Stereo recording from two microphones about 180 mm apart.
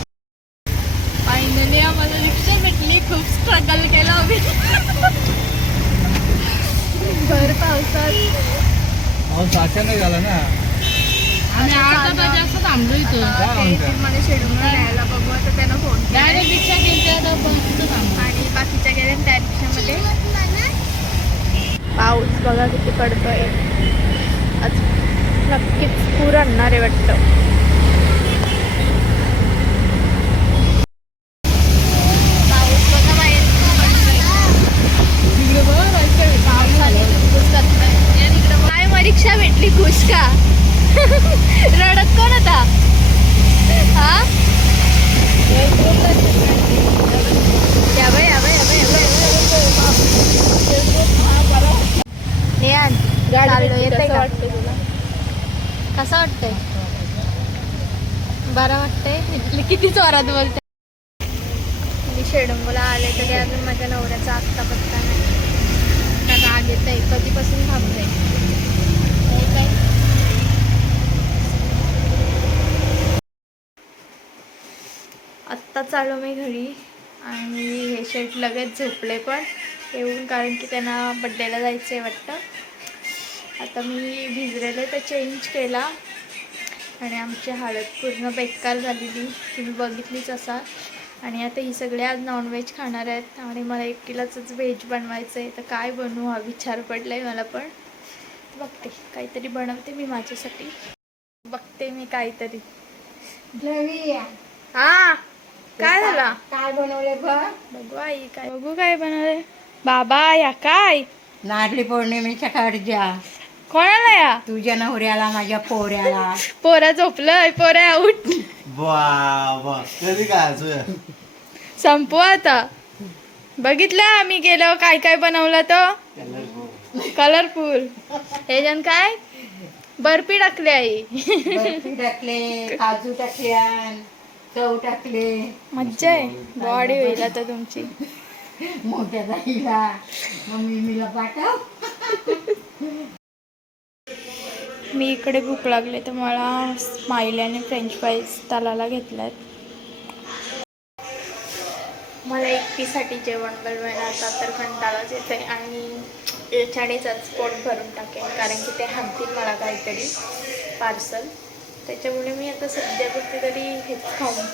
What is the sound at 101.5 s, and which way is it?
A woman's voice, 5° right (ahead or behind).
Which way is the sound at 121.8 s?
5° right (ahead or behind).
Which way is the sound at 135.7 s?
15° right (ahead or behind).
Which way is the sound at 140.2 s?
20° right (ahead or behind).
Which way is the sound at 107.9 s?
5° right (ahead or behind).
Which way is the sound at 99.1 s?
Centre (ahead or behind).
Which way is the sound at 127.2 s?
Centre (ahead or behind).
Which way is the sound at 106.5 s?
30° right (ahead or behind).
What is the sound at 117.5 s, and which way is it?
A woman's voice, centre (ahead or behind).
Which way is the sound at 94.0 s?
Centre (ahead or behind).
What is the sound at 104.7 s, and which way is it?
Speech, 15° right (ahead or behind).